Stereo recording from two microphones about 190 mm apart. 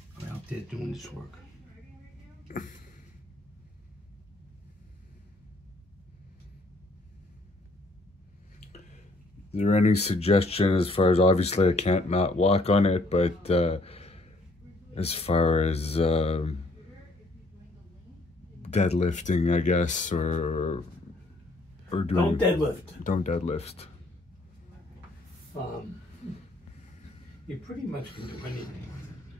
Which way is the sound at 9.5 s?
35° left (ahead or behind).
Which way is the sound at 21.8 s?
35° left (ahead or behind).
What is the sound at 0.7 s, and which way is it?
Speech, centre (ahead or behind).